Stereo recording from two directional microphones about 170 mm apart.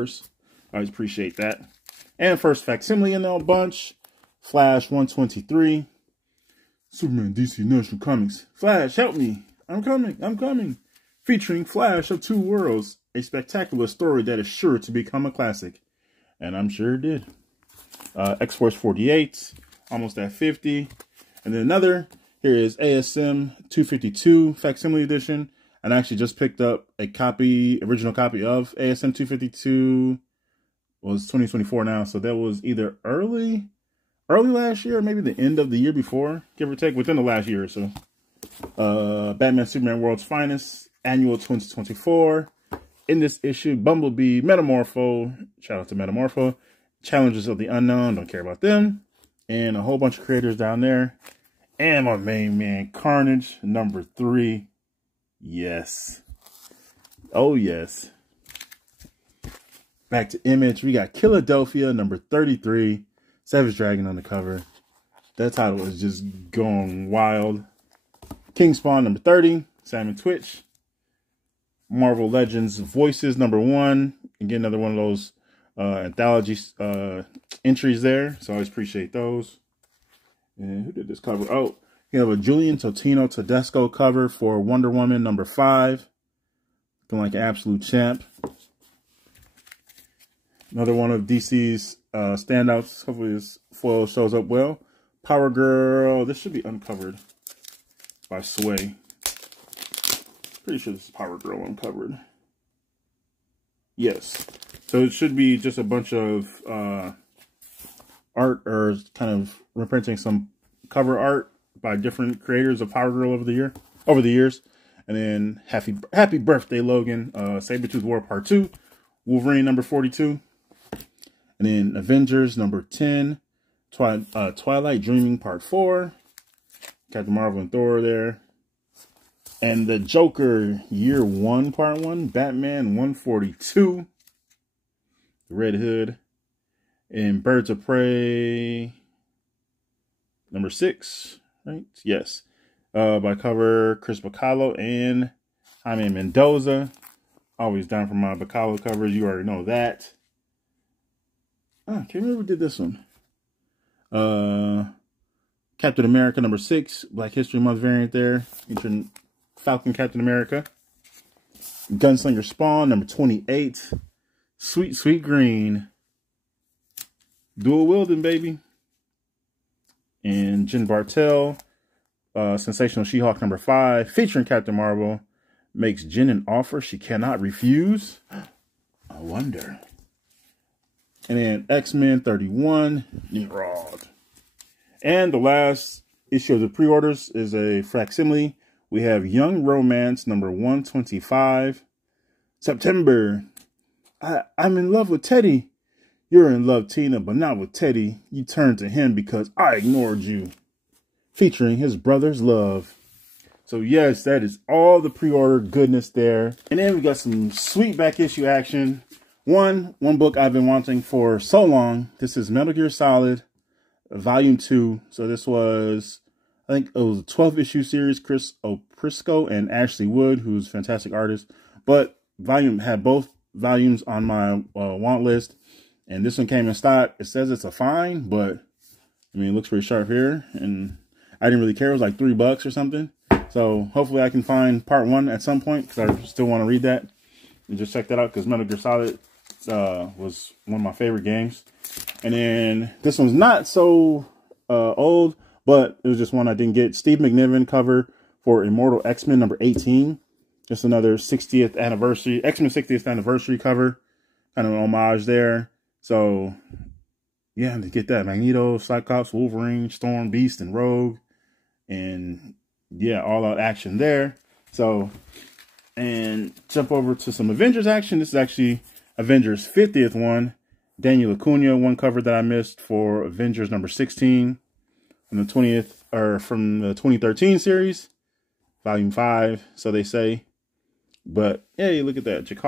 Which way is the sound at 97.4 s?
35° right (ahead or behind).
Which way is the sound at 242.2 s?
Centre (ahead or behind).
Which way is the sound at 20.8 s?
15° right (ahead or behind).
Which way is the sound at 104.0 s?
20° right (ahead or behind).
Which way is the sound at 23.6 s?
35° right (ahead or behind).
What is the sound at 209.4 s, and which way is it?
Speech, 20° right (ahead or behind).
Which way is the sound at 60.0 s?
20° right (ahead or behind).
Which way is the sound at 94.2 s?
20° right (ahead or behind).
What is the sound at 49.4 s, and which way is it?
Speech, 25° right (ahead or behind).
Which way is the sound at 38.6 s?
20° right (ahead or behind).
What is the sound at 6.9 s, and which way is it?
Speech, 20° right (ahead or behind).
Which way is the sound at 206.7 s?
15° left (ahead or behind).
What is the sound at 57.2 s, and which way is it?
Speech, 15° right (ahead or behind).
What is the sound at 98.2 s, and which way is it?
Crumpling, 10° right (ahead or behind).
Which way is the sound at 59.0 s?
80° left.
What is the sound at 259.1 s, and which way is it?
Speech, 10° right (ahead or behind).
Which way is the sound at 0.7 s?
5° right (ahead or behind).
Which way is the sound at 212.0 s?
25° right (ahead or behind).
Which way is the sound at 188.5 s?
20° right (ahead or behind).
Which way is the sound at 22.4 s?
30° right (ahead or behind).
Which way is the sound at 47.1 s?
Centre (ahead or behind).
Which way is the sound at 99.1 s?
30° right (ahead or behind).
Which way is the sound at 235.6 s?
20° right (ahead or behind).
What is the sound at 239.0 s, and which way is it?
Shuffling cards, 75° left (ahead or behind).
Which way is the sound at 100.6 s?
15° right (ahead or behind).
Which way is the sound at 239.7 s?
5° left (ahead or behind).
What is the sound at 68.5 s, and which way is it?
Speech, 25° right (ahead or behind).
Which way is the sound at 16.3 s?
5° right (ahead or behind).